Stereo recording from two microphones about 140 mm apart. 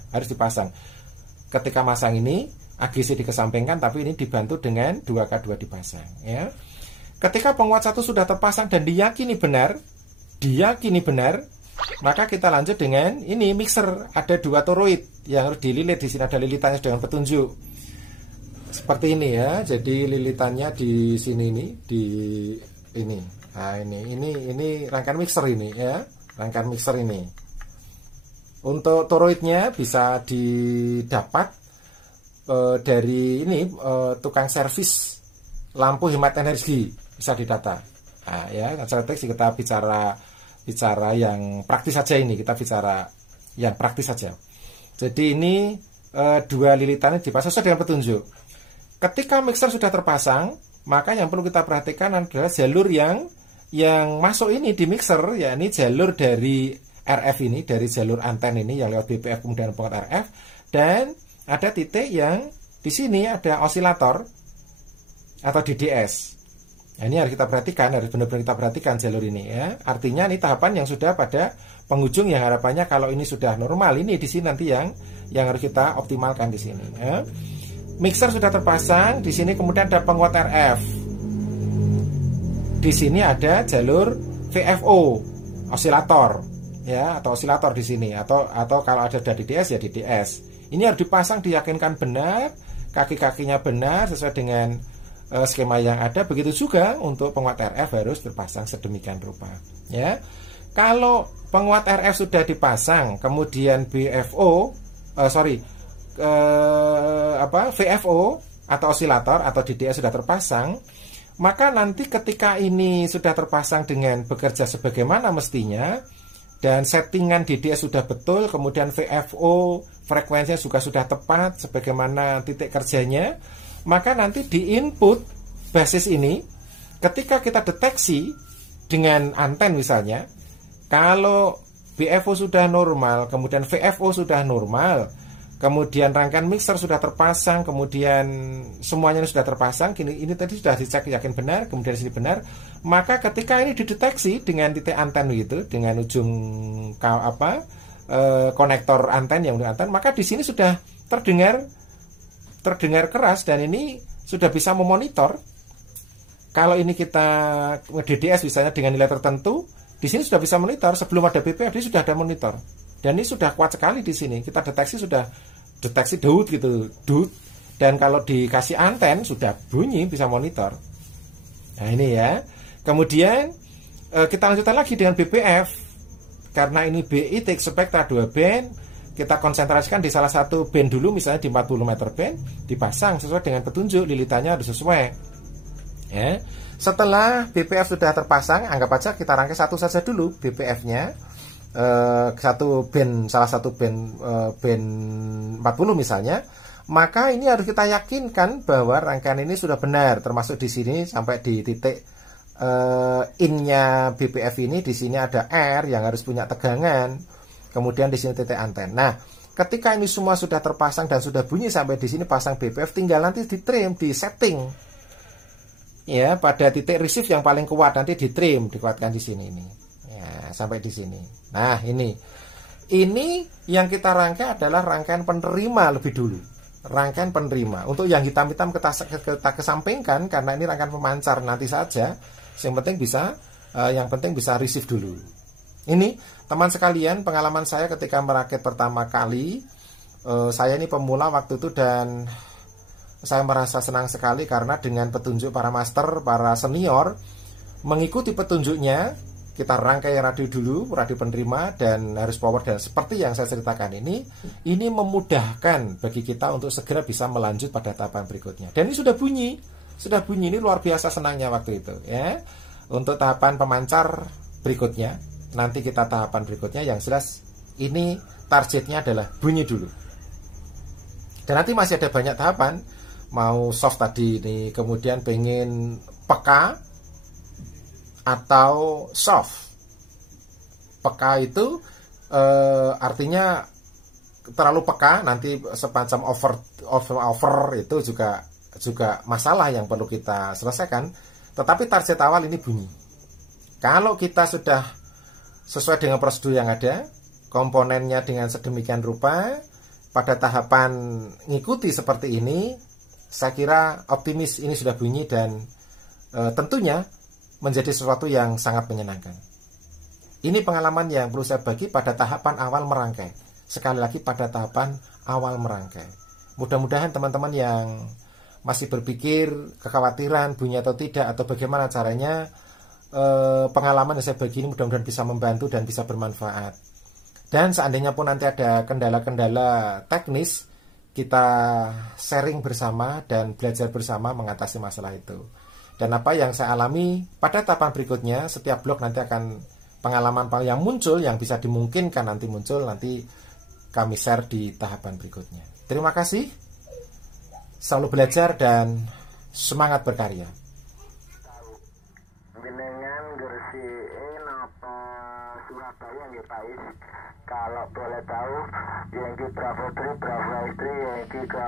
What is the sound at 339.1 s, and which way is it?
Speech, 35° right (ahead or behind).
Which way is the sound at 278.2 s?
30° right (ahead or behind).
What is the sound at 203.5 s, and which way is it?
Speech, 25° right (ahead or behind).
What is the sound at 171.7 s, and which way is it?
Speech, 50° right (ahead or behind).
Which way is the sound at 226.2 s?
25° right (ahead or behind).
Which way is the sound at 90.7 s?
50° right (ahead or behind).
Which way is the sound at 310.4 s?
30° right (ahead or behind).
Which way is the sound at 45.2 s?
50° right (ahead or behind).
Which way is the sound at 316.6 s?
35° right (ahead or behind).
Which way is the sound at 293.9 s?
30° right (ahead or behind).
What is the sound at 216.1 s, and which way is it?
Speech, 45° right (ahead or behind).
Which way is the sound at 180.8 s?
50° right (ahead or behind).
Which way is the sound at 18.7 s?
50° right (ahead or behind).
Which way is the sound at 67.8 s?
55° right (ahead or behind).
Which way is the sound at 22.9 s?
30° right (ahead or behind).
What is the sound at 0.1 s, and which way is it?
Speech, 50° right (ahead or behind).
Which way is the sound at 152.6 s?
50° right (ahead or behind).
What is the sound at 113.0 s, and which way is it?
Speech, 50° right (ahead or behind).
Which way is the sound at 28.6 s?
40° right (ahead or behind).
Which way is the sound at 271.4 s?
25° right (ahead or behind).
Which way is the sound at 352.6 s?
20° left (ahead or behind).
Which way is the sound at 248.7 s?
35° right (ahead or behind).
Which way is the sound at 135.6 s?
50° right (ahead or behind).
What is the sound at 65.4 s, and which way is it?
Speech, 55° right (ahead or behind).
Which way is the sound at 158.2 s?
50° right (ahead or behind).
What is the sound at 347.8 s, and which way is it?
Speech, 25° right (ahead or behind).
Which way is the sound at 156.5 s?
45° right (ahead or behind).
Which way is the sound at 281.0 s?
30° right (ahead or behind).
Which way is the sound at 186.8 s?
25° right (ahead or behind).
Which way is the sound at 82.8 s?
50° right (ahead or behind).